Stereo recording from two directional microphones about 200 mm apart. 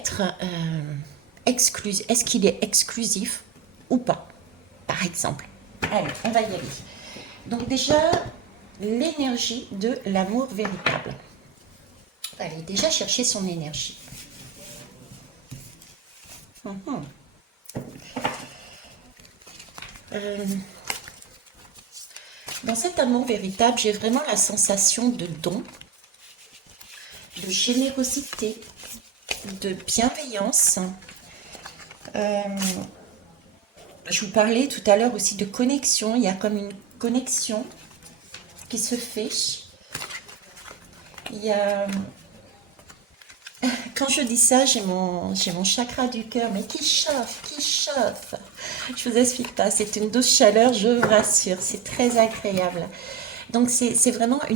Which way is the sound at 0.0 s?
50° right (ahead or behind).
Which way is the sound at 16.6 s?
30° right (ahead or behind).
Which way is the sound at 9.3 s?
50° right (ahead or behind).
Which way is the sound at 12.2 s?
55° right (ahead or behind).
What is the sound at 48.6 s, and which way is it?
Speech, 50° right (ahead or behind).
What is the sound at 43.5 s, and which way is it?
Speech, 50° right (ahead or behind).